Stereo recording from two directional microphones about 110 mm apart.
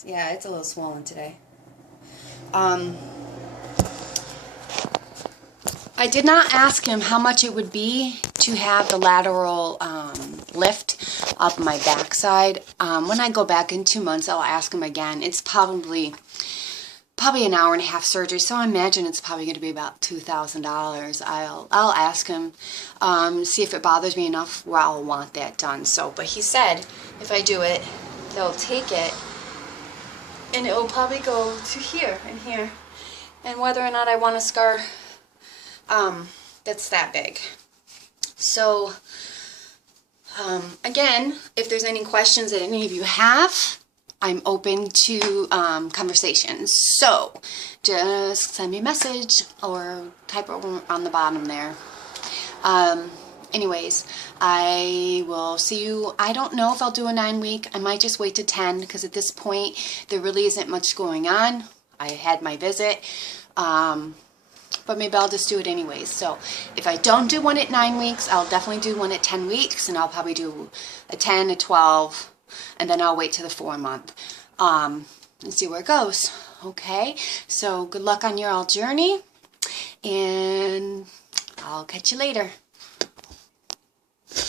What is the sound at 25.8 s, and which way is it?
A woman's voice, 50° left (ahead or behind).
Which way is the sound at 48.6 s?
20° left (ahead or behind).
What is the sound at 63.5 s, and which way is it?
A woman's voice, 30° left (ahead or behind).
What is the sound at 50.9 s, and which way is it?
A woman's voice, 20° left (ahead or behind).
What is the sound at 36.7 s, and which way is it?
A woman's voice, 45° left (ahead or behind).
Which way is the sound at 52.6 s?
35° left (ahead or behind).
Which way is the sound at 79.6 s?
20° left (ahead or behind).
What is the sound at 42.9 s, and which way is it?
A woman's voice, 25° left (ahead or behind).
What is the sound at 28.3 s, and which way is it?
Speech, 25° left (ahead or behind).